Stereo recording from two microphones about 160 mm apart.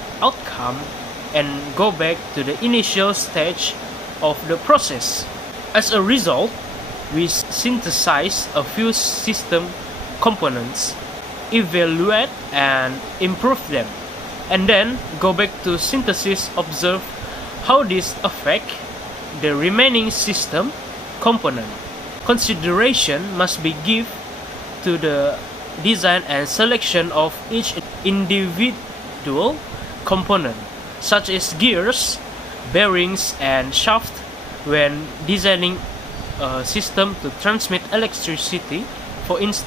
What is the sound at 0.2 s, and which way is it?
Speech, 5° right (ahead or behind).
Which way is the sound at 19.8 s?
5° right (ahead or behind).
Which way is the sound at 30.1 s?
5° right (ahead or behind).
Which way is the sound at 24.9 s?
5° right (ahead or behind).